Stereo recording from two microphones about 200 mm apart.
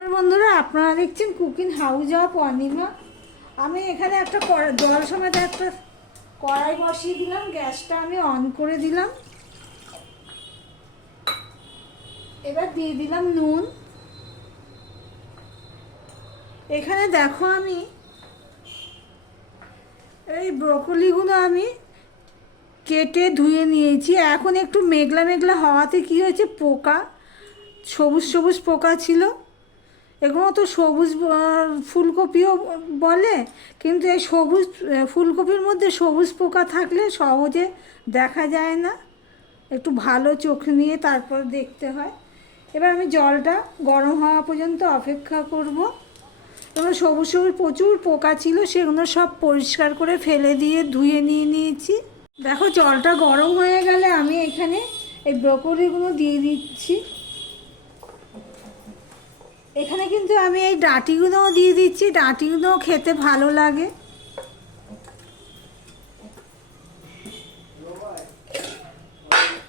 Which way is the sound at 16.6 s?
40° left (ahead or behind).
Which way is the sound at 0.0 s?
60° left (ahead or behind).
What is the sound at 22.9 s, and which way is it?
A woman's voice, 60° left (ahead or behind).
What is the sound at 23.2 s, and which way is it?
A woman's voice, 60° left (ahead or behind).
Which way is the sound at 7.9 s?
45° left (ahead or behind).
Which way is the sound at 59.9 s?
40° left (ahead or behind).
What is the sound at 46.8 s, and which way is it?
A woman's voice, 55° left (ahead or behind).